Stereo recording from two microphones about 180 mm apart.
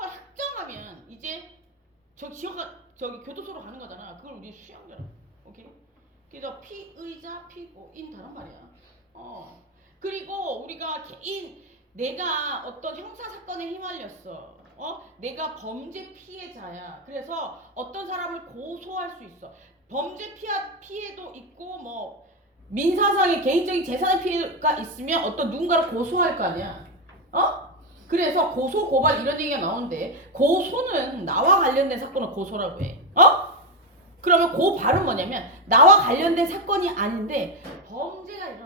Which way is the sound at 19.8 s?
40° right (ahead or behind).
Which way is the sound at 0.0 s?
45° right (ahead or behind).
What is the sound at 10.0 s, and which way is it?
A woman's voice, 40° right (ahead or behind).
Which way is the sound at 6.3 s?
45° right (ahead or behind).